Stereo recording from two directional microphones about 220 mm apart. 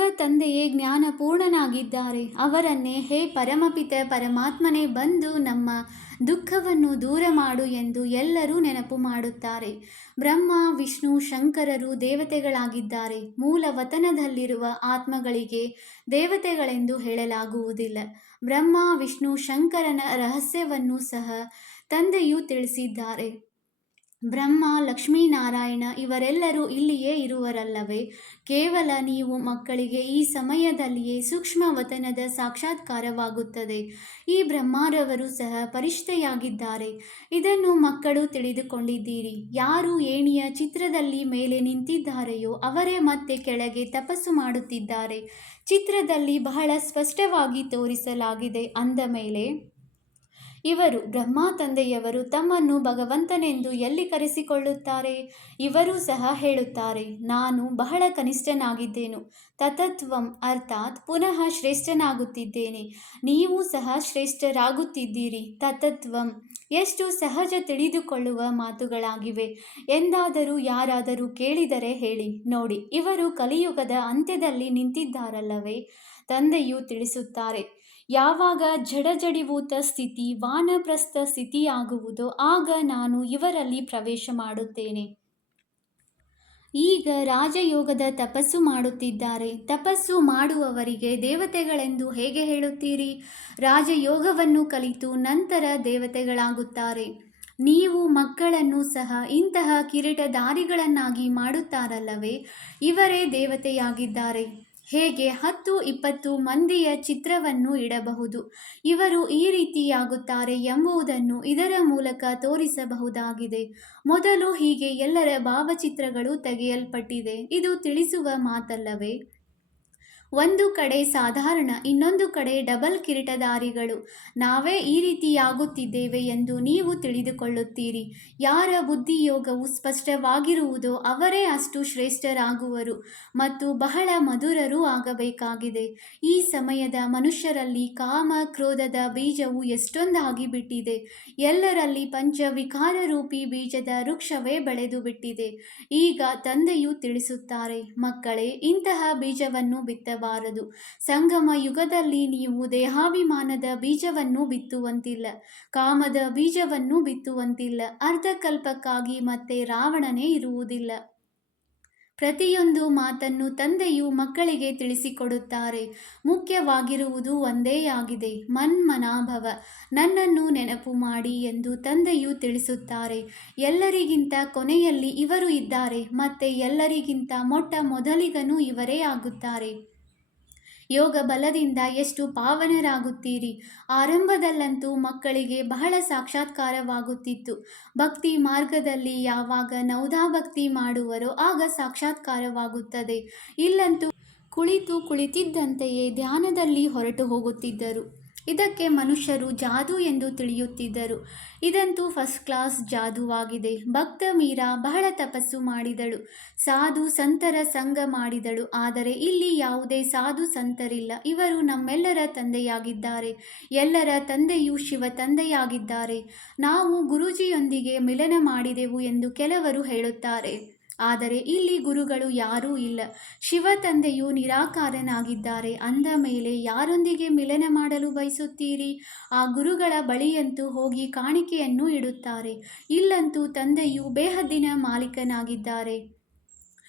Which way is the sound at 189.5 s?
35° left (ahead or behind).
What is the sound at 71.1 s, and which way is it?
A woman's voice, 30° left (ahead or behind).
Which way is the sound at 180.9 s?
35° left (ahead or behind).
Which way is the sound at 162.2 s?
35° left (ahead or behind).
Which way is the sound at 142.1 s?
35° left (ahead or behind).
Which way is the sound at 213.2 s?
35° left (ahead or behind).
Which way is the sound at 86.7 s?
30° left (ahead or behind).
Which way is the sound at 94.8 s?
35° left (ahead or behind).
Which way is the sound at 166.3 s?
35° left (ahead or behind).